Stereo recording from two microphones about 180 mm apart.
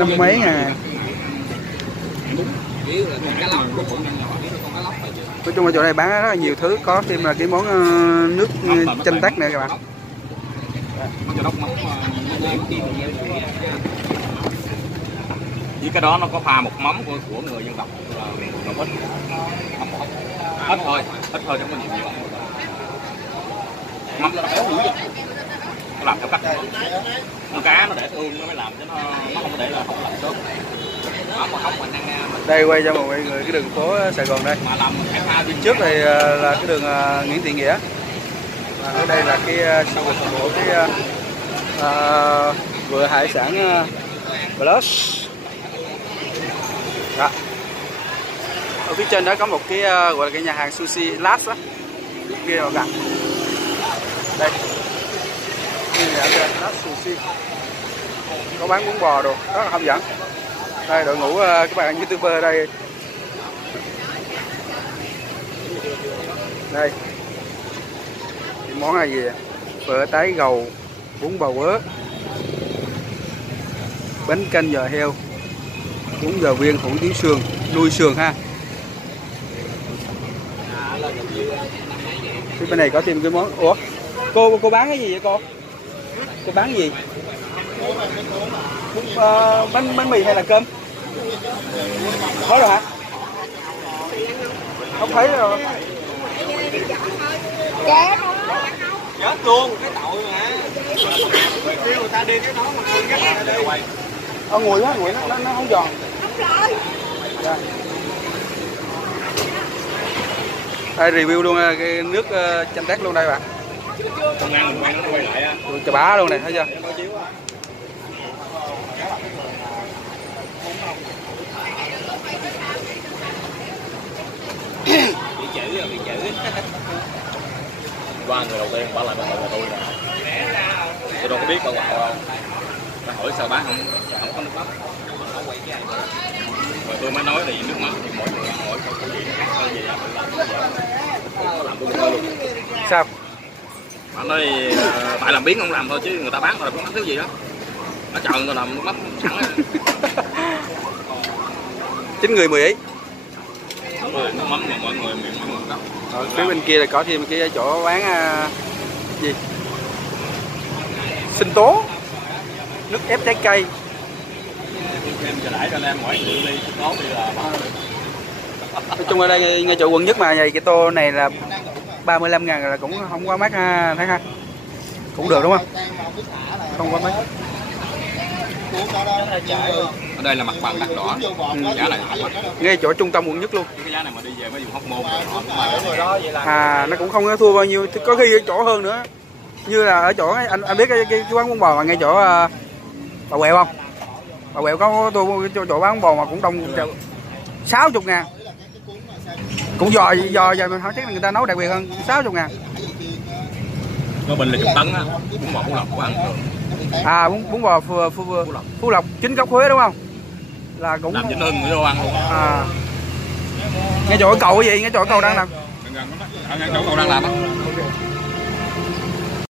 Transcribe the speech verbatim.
mấy ngàn. Nói chung là chỗ này bán rất là nhiều thứ, có thêm là cái món uh, nước chanh tắc này các bạn. Với cái đó nó có pha một mắm của của người dân tộc miền Đồng Ít, ít thôi, ít thôi chứ không có nhiều nhiều. Mắm nó béo dữ vậy, nó làm theo cách con cá nó để ương nó mới làm chứ nó nó không có để là không làm sớm. Đây quay cho mọi người cái đường phố Sài Gòn đây. Bên trước này là cái đường Nguyễn Thị Nghĩa. Ở đây là cái sau của cái uh, vựa hải sản uh, Plus. Đó. Ở phía trên đó có một cái uh, gọi là cái nhà hàng sushi Last á. Kia các bạn. Đây. Cái nhà hàng Last sushi. Có bán bún bò đồ, rất là hấp dẫn. Đây đội ngũ uh, các bạn YouTuber ở đây. Đây. Cái món là gì? Phở tái gầu, bún bò quớ, bánh canh giò heo, bún giò viên hủ tiếu sườn, nuôi sườn ha. Phía bên này có thêm cái món. Ủa? Cô cô bán cái gì vậy cô? Cô bán gì? Bún, uh, bánh bánh mì hay là cơm? Mới rồi hả? Không thấy rồi. Chết luôn cái tội mà. Kêu người ta đi cái đó mà không cái này đi. Ờ nguội quá, nguội nó nó, nó không giòn. Dạ. Đây review luôn cái nước uh, chanh tét luôn đây bạn. Không ăn mình quay nó quay lại á. Chà bá luôn này thấy chưa? Bị chữ rồi, bị chữ. Qua người đầu tiên bảo lại bạn là tôi nè. Tôi đâu có biết bạn quạo đâu. Ta hỏi sao bán không không có nước mắm. Rồi tôi mới nói thì nước mắm thì mọi người hỏi câu chuyện khác hơn gì làm tôi thôi luôn. Sao? Bạn nói tại làm biến không làm thôi chứ người ta bán rồi không bán thứ gì đó. Nó chờ người ta làm nước mắm sẵn á. Chín người mười ý. Nước mắm mà mọi người miệng mắm đó. Ở phía bên kia là có thêm cái chỗ bán uh, gì? Sinh tố, nước ép trái cây. Em chờ lại cho anh em hỏi ly sinh tố bây giờ. Nói chung ở đây ngay chỗ quận nhất mà vậy cái tô này là ba mươi lăm ngàn là cũng không quá mắc ha, thấy ha. Cũng được đúng không? Không quá mắc. Ở đây là mặt bằng đắt đỏ. Ừ. Giá này ngay chỗ trung tâm quận nhất luôn. Cái giá này mà đi về mới dùng Hóc Môn mà à nó cũng không có thua bao nhiêu, có khi ở chỗ hơn nữa. Như là ở chỗ anh anh biết cái, cái, cái quán bún bò mà ngay chỗ uh, Bà Quẹo không? Bà Quẹo có tôi chỗ, chỗ bán bún bò mà cũng đông sáu mươi ngàn. Cũng dò dò giờ mình hỏi chắc là người ta nấu đặc biệt hơn sáu mươi ngàn. Có bình là chục tấn á, bún bò Phú Lộc của ăn được. À bún bún bò Phú, Phú, Phú, Lộc. Phú Lộc chính gốc Huế đúng không? Là cũng làm Vĩnh Hưng người đâu ăn luôn. À. Ngay chỗ cầu cái gì? Ngay chỗ cầu đang làm. Ở chỗ cầu đang làm á.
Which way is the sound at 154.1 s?
5° left (ahead or behind).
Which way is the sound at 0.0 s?
25° left (ahead or behind).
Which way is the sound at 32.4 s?
5° left (ahead or behind).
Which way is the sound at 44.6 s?
45° left (ahead or behind).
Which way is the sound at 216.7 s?
5° left (ahead or behind).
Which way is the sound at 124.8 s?
60° left (ahead or behind).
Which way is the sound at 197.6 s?
10° left (ahead or behind).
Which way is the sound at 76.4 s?
5° left (ahead or behind).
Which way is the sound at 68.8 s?
5° left (ahead or behind).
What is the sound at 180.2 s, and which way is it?
Speech, centre (ahead or behind).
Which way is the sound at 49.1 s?
5° left (ahead or behind).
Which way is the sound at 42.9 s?
25° left (ahead or behind).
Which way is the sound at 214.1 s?
25° left (ahead or behind).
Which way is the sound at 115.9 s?
Centre (ahead or behind).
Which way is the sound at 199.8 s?
15° left (ahead or behind).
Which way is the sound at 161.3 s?
10° left (ahead or behind).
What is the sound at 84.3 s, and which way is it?
Speech, 45° left (ahead or behind).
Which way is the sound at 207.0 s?
10° left (ahead or behind).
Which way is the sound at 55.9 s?
75° left (ahead or behind).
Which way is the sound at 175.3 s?
15° left (ahead or behind).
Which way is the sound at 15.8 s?
10° right (ahead or behind).